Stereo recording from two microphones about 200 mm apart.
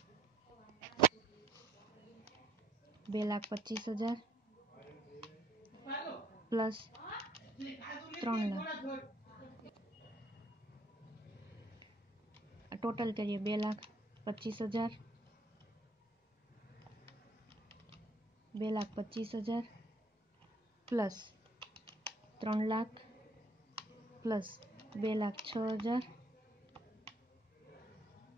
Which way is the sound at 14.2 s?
25° right (ahead or behind).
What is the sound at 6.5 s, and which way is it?
Speech, 25° right (ahead or behind).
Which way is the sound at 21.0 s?
20° right (ahead or behind).